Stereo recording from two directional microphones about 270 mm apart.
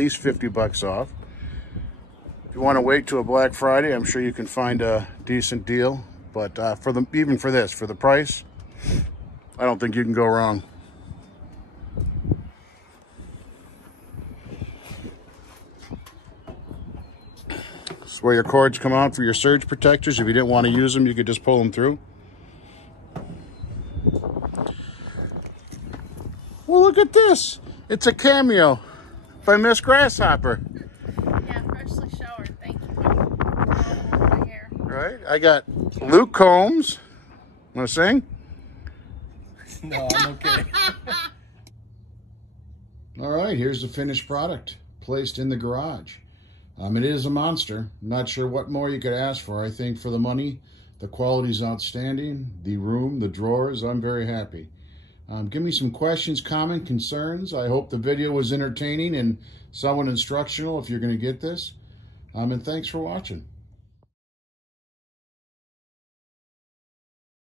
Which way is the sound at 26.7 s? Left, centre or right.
Left.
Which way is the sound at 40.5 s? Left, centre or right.
Right.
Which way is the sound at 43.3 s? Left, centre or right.
Centre.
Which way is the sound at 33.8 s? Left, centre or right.
Centre.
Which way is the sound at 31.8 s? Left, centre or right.
Centre.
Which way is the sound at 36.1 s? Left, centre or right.
Centre.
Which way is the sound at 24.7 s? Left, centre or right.
Left.